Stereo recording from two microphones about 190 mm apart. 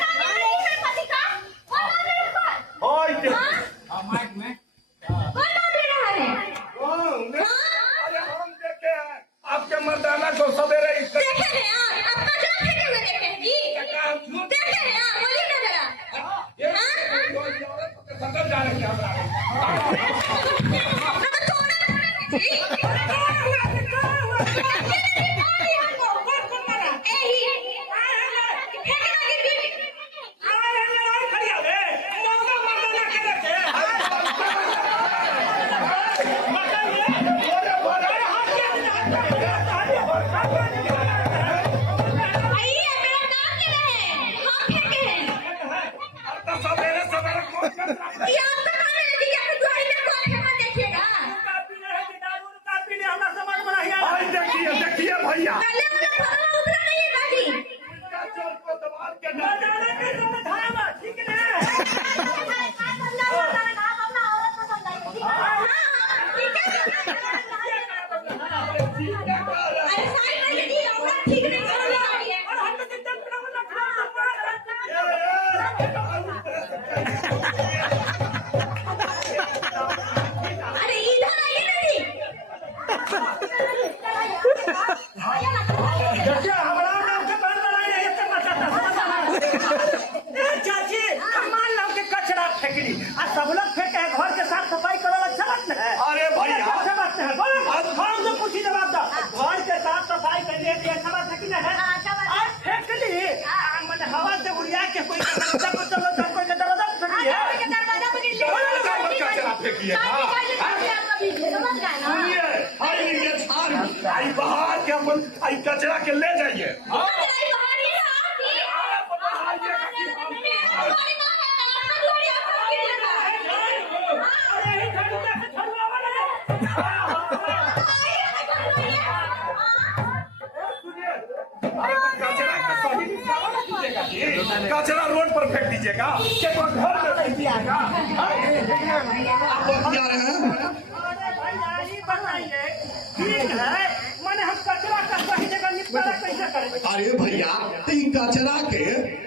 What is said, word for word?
आपके मर्दाना को सवेरे देखे हैं आप आपका जो फेंके हुए देखे हैं जी देखे हैं आप बोलिए ना जरा सदर जा रहे हैं सब लोग फेंके हैं घर के साफ सफाई करना अच्छा लगता है। अरे भैया अच्छा लगता है बोलो हम तो कुछ ही जवाब दो घर के साफ सफाई करने के अच्छा बात है कि नहीं आज फेंक ली मैंने हवा से उड़िया के कोई दरवाजा को चलो तो कोई का दरवाजा फेंकी है के दरवाजा पर ले कचरा फेंकी है समझ गए ना अरे ये छान आई बाहर के अपन आई कचरा के ले जाइए कचरा रोड पर फेंक दीजिएगा घर में फेंक दीजिएगा मैंने हम कचरा का सही जगह निपटारा कैसे करें। अरे भैया तीन कचरा के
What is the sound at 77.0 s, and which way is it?
Music, 15° right (ahead or behind).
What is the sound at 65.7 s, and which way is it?
Snicker, 40° left (ahead or behind).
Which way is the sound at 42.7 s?
45° left (ahead or behind).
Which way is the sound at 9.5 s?
10° right (ahead or behind).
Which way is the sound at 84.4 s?
10° right (ahead or behind).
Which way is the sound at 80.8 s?
40° left (ahead or behind).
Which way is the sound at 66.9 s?
10° right (ahead or behind).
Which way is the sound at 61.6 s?
15° right (ahead or behind).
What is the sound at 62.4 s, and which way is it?
Children playing, centre (ahead or behind).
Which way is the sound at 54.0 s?
10° right (ahead or behind).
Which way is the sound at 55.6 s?
45° left (ahead or behind).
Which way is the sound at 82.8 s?
15° right (ahead or behind).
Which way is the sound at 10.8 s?
65° left (ahead or behind).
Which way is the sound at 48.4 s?
45° left (ahead or behind).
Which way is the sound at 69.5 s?
35° left (ahead or behind).